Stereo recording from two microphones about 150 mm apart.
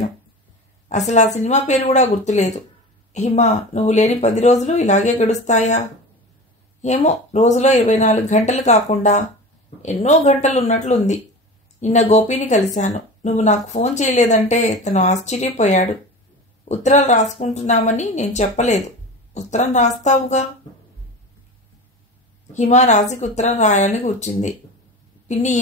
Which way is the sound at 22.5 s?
50° left (ahead or behind).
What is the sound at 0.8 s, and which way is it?
Speech, 50° left (ahead or behind).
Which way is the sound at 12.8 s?
50° left (ahead or behind).